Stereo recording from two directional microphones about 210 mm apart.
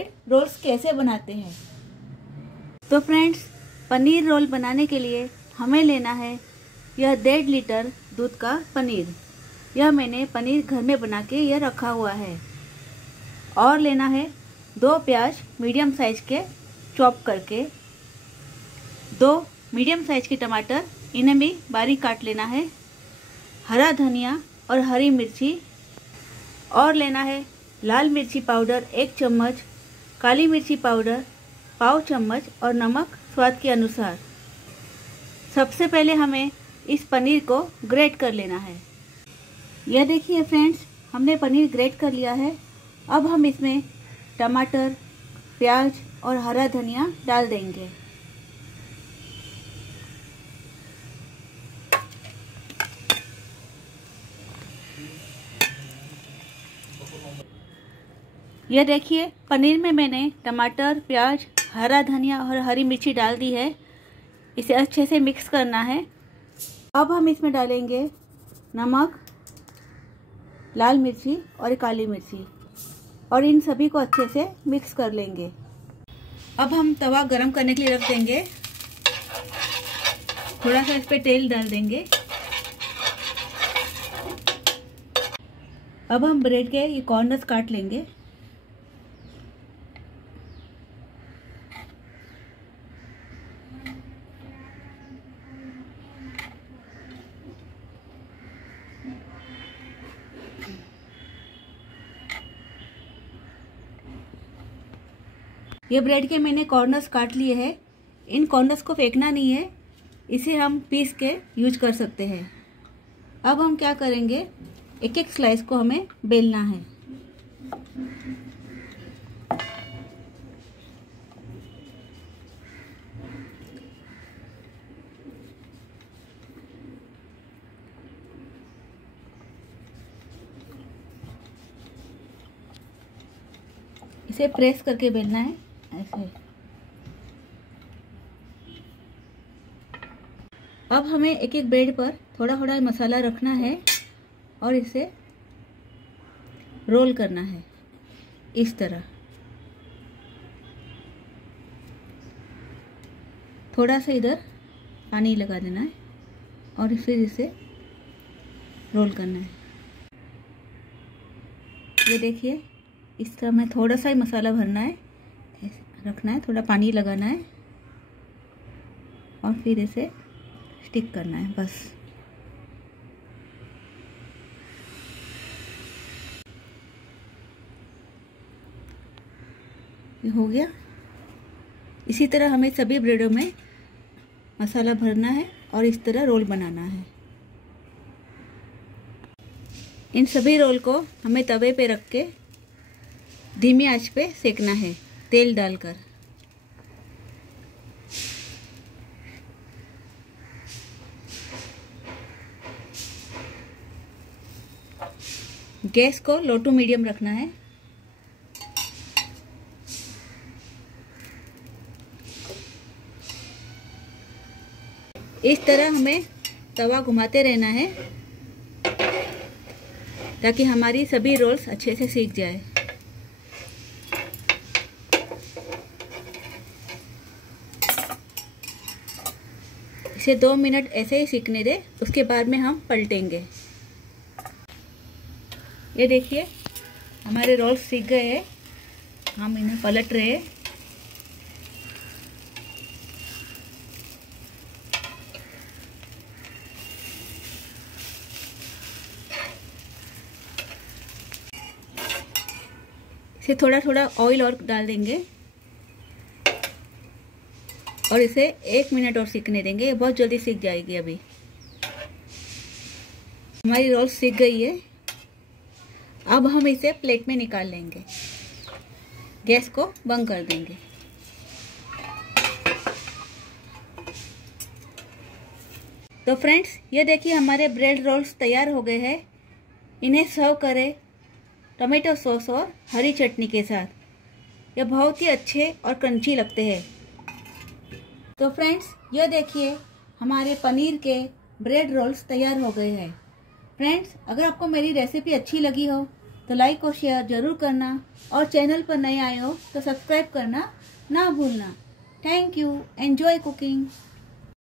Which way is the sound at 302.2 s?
45° left (ahead or behind).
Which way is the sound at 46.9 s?
10° left (ahead or behind).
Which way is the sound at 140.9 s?
45° left (ahead or behind).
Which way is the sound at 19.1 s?
5° left (ahead or behind).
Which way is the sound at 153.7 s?
50° left (ahead or behind).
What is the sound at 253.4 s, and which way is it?
A woman's voice, 55° left (ahead or behind).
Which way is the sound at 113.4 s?
40° left (ahead or behind).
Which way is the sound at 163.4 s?
40° left (ahead or behind).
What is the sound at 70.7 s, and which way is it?
Speech, 10° left (ahead or behind).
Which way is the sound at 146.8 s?
45° left (ahead or behind).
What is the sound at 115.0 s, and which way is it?
A woman's voice, 45° left (ahead or behind).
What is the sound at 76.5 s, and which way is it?
A woman's voice, 45° left (ahead or behind).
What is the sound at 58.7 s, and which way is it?
A woman's voice, 5° left (ahead or behind).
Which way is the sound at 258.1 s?
50° left (ahead or behind).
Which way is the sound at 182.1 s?
55° left (ahead or behind).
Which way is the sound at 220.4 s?
50° left (ahead or behind).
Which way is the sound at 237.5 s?
60° left (ahead or behind).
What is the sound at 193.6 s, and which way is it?
A woman's voice, 45° left (ahead or behind).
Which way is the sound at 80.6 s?
55° left (ahead or behind).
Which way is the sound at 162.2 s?
75° left (ahead or behind).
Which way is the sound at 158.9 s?
50° left (ahead or behind).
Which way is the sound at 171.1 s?
45° left (ahead or behind).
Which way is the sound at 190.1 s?
50° left (ahead or behind).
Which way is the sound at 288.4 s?
50° left (ahead or behind).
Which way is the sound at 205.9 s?
50° left (ahead or behind).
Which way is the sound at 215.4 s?
50° left (ahead or behind).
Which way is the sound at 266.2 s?
45° left (ahead or behind).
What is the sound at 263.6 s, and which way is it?
Speech, 45° left (ahead or behind).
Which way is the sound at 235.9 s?
50° left (ahead or behind).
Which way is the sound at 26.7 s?
5° left (ahead or behind).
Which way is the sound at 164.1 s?
40° left (ahead or behind).